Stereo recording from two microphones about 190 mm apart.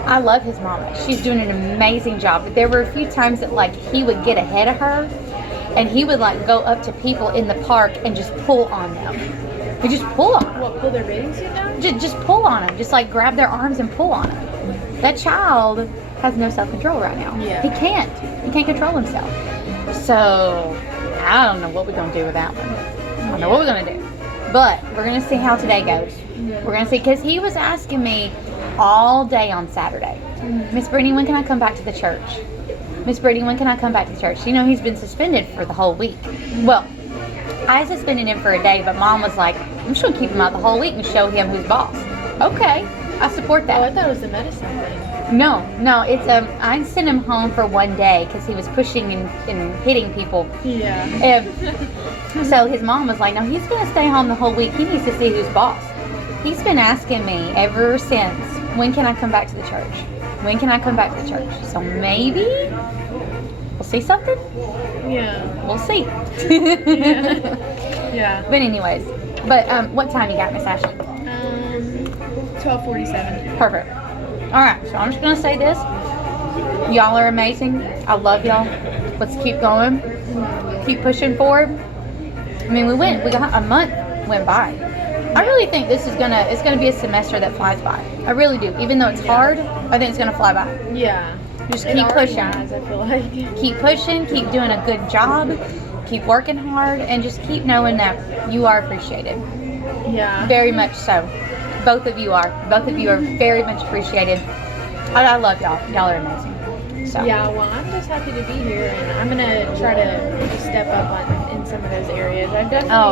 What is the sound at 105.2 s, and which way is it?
A woman's voice, 20° right (ahead or behind).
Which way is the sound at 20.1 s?
20° right (ahead or behind).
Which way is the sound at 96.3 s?
15° right (ahead or behind).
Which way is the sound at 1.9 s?
15° right (ahead or behind).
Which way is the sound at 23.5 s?
20° right (ahead or behind).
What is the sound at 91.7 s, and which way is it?
A woman's voice, 20° right (ahead or behind).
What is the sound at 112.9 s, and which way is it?
A woman's voice, 20° right (ahead or behind).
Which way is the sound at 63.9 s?
20° right (ahead or behind).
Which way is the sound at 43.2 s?
20° right (ahead or behind).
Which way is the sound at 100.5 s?
20° right (ahead or behind).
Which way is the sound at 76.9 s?
20° right (ahead or behind).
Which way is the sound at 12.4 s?
20° right (ahead or behind).